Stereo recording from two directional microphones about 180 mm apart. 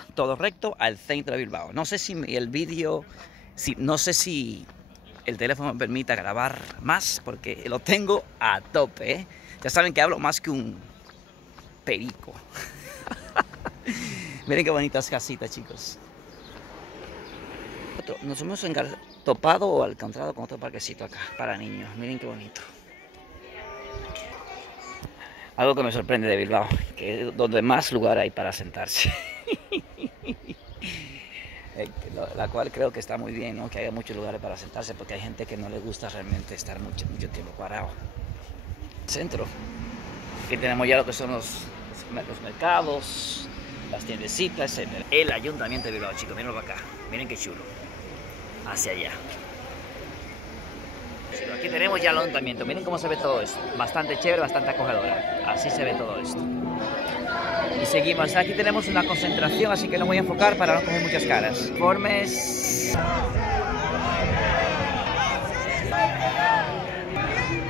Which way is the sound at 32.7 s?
5° right (ahead or behind).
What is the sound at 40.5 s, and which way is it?
Speech, centre (ahead or behind).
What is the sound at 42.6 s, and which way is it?
Speech, centre (ahead or behind).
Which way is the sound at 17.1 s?
45° right (ahead or behind).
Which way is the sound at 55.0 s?
40° left (ahead or behind).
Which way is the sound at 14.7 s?
20° left (ahead or behind).